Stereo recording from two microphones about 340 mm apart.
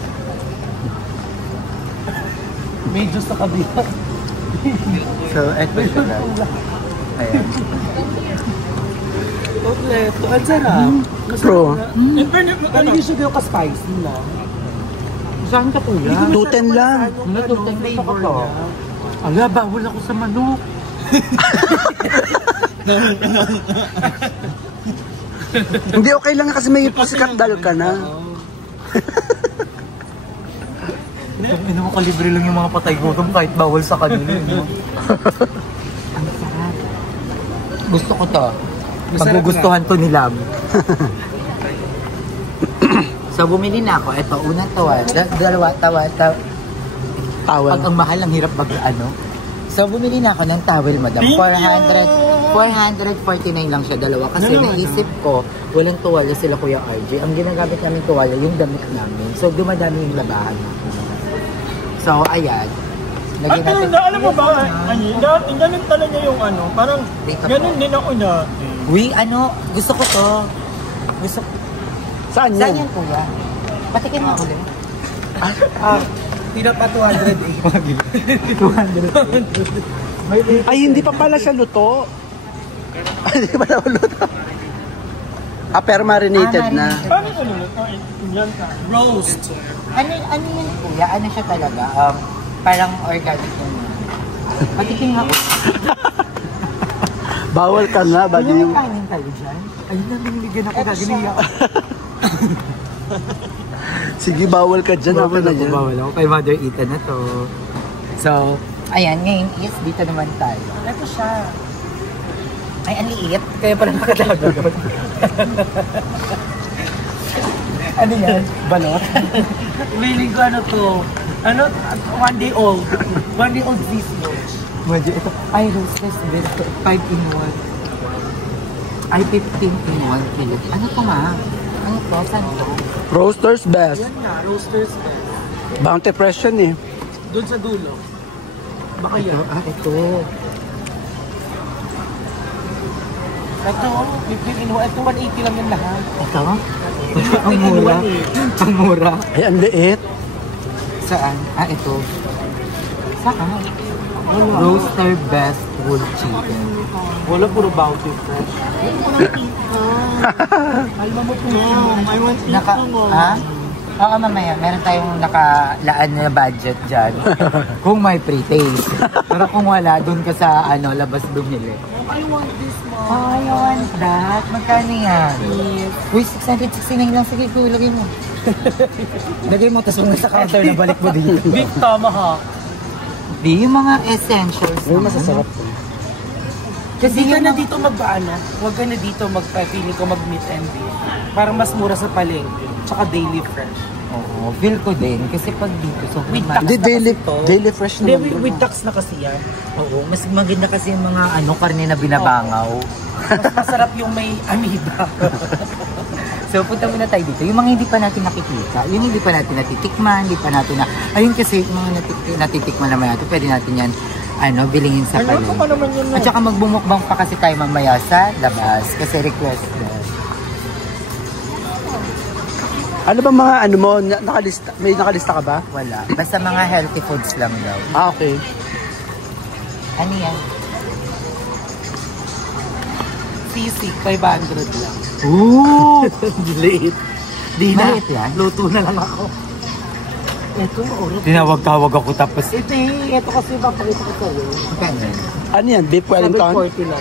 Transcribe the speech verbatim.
Medyo sa kabila. So, eto siya lang. Ayan. Kompleto. Ang sarap. Pro. Eh, pero hindi siya gano'n ka-spicy na. Saan ka po yan? two ten lang. two ten flavor niya. Ala, bawal ako sa manok. Hindi, okay lang kasi may pasikat dal ka na. Hindi mo kalibre lang yung mga patay gutom kahit bawal sa kanila. Ang sarap. Gusto ko to. Magugustuhan to ni Lab. So bumili na ako. Ito, unang tawa. Dalawa, tawa, tawa. Towel. Pag ang mahal, ang hirap mag ano. So bumili na ako ng towel, madam. four hundred forty-nine lang siya, dalawa. Kasi no, no, naisip no. ko, walang tuwalya sila Kuya R J. Ang ginagamit namin tuwalya, yung damit namin. So dumadami yung labahan. So ayan. At natin, na, alam mo ba, ano, dating ganun talaga yung ano, parang ganun din ako na. Uy, ano, gusto ko to. Gusto ko. Saan yan? Saan yan, Kuya? Patikin mo ulit. Ah, hindi pa two hundred eight. two hundred eight. Ay, hindi pa pala siya luto. Hindi pa pala luto. Ah, pero marinated ah, na. Paano ito luto? Roast. Ano, ano yun, Kuya? Ano siya talaga? Um, parang organic yun. Patikin ako. Bawal ka na, bali yung... Ano yung kanin tayo dyan? Ayun na, nilagyan ako, gaginiyak. Sige, bawal ka dyan. Bawal na dyan. Bawal ako. Kay Mother Ethan na to. So, ayan, ngayon is dito naman tayo. Ito siya. Ay, ang liit. Kaya pala nakatawag. Ano yan? Balot? Meaning ko ano to? Ano? One day old. One day old video. One day, ito. Ay, roastless best. five in one. Ay, fifteen in one kilo. Ano to ma? Ano to? Saan to? Roaster's best. Yan nga, roaster's best. Bounty fresh yan eh. Doon sa dulo. Baka yan. Ah, ito. Ito, fifteen in one. Ito, one eighty lang yan lahat. Ito? Ang mura. Ang mura. Ay, ang liit. Saan? Ah, ito. Saan? Roaster best whole chicken. Wala, puro bounty fresh. Alma mo po yun. I want naka, ha? Oo, mamaya. Meron tayong nakalaan na budget dyan. Kung may pre-taste. Pero kung wala, dun ka sa ano, labas bumili. I want this, Mom. Oh, I want that. Magkano yan? Yes. Uy, six hundred sixty-nine lang. Sige, ko, lagay mo. Lagay mo, tapos kung nasa counter na balik mo dito. Big tomahawk. Di, yung mga essentials. Uy, masasarap po. Kasi hindi ka na dito mag-ano. Huwag ka na dito mag-feeling ko mag-meet and beef. Parang mas mura sa palengke. Tsaka daily fresh. Oo, feel ko din. Kasi pag dito, so with tax na daily, daily fresh na. With, with tax na kasi yan. Oo, mas maganda kasi yung mga ano, karne na binabangaw. Mas masarap yung may amoeba. So, punta muna tayo dito. Yung mga hindi pa natin nakikita, yung hindi pa natin natitikman, hindi pa natin na... Ayun kasi, yung mga natik natitikman naman natin, pwede natin yan, ano, bilingin sa palengke. Ano pa naman yun? At saka magbumukbang pa kasi tayo mamaya sa labas. Kasi request din. Ano ba mga ano mo, nakalista, may nakalista ka ba? Wala. Basta mga healthy foods lang daw. Ah, okay. Ano yan? Sisig, five hundred lang. Ooh! Late. Di na. Maliit yan? Luto na lang ako. Ito, oras. Tinawag-tawag ako tapos. Ito eh. Ito kasi papakita ko sa'yo. Ano yan? Beef Wellington? seven forty lang.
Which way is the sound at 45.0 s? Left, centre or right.
Centre.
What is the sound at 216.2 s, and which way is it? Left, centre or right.
Speech, centre.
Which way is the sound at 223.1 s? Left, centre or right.
Centre.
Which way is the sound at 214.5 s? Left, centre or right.
Right.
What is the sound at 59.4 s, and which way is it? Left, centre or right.
A woman's voice, centre.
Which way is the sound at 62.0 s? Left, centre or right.
Centre.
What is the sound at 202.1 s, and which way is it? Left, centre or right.
Speech, centre.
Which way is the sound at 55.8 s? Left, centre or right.
Centre.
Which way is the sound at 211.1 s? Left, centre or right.
Centre.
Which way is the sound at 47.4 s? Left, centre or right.
Centre.